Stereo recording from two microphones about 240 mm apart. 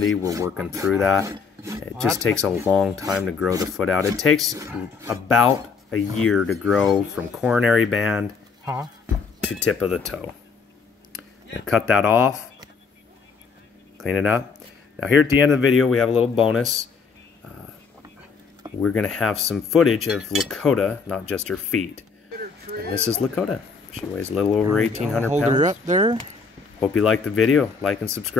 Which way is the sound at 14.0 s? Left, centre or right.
Centre.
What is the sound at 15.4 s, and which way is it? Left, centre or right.
Cutlery, centre.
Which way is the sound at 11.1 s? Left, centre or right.
Left.